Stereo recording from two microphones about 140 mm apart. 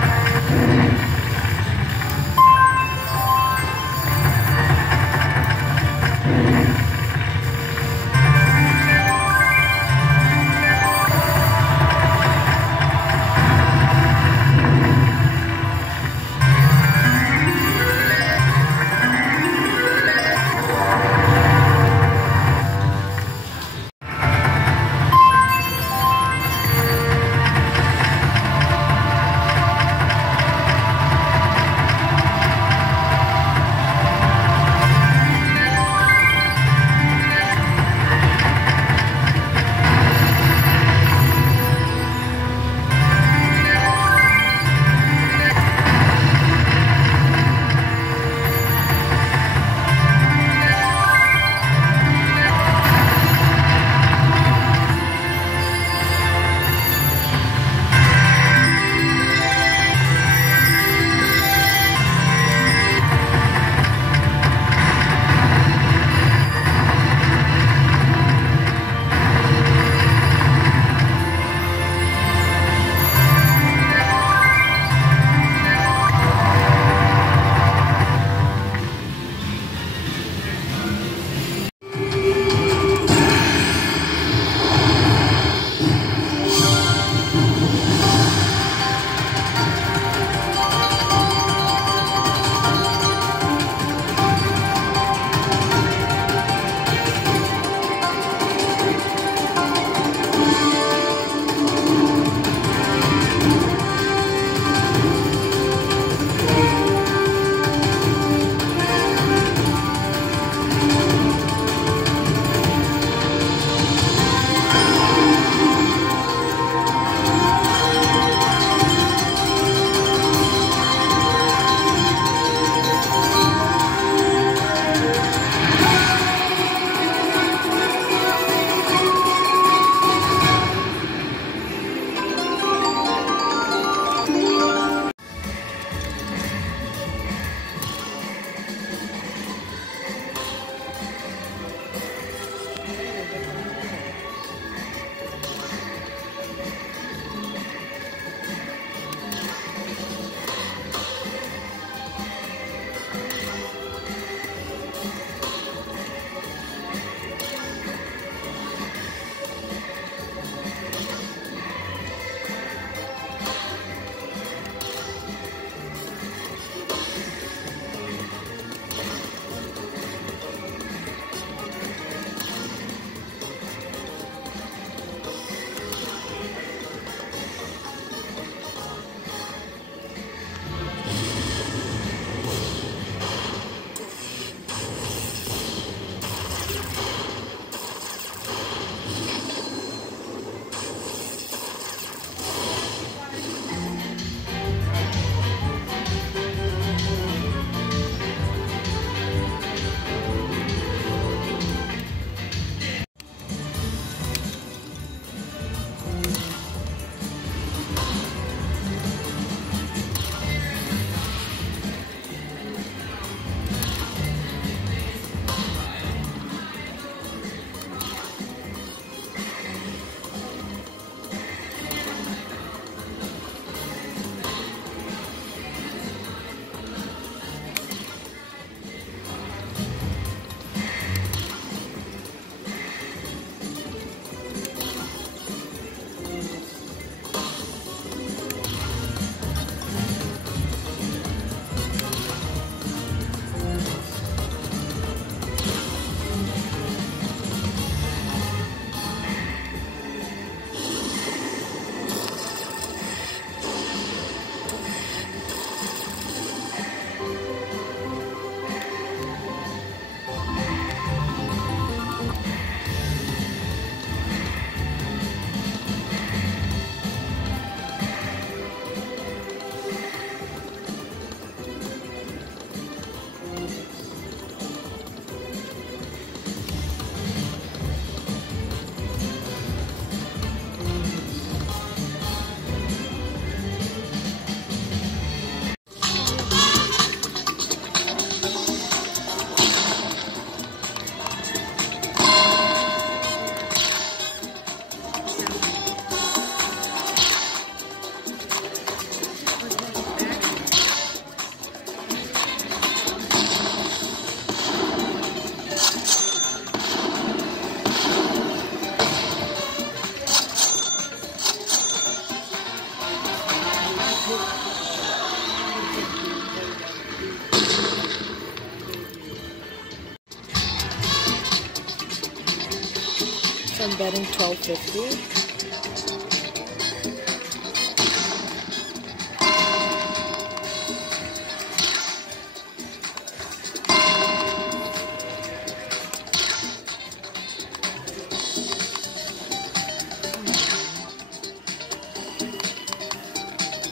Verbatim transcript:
I'm betting twelve fifty.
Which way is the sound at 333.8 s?
30° right (ahead or behind).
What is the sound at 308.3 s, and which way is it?
Music, 35° right (ahead or behind).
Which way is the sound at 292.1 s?
35° right (ahead or behind).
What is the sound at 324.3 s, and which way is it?
Speech, 40° left (ahead or behind).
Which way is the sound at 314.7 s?
40° right (ahead or behind).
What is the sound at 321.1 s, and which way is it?
Music, 40° left (ahead or behind).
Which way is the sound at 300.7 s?
35° right (ahead or behind).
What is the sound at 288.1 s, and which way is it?
Music, 35° left (ahead or behind).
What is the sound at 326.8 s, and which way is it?
Music, 30° right (ahead or behind).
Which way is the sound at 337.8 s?
35° right (ahead or behind).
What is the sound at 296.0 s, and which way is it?
Music, 35° right (ahead or behind).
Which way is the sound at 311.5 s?
35° right (ahead or behind).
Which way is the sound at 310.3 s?
35° right (ahead or behind).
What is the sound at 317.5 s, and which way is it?
Music, 35° right (ahead or behind).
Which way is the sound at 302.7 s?
35° right (ahead or behind).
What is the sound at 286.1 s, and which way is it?
Music, 40° left (ahead or behind).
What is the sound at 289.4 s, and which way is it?
Music, 35° right (ahead or behind).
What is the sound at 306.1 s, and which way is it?
Cash register, 35° right (ahead or behind).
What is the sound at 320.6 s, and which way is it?
Music, 40° left (ahead or behind).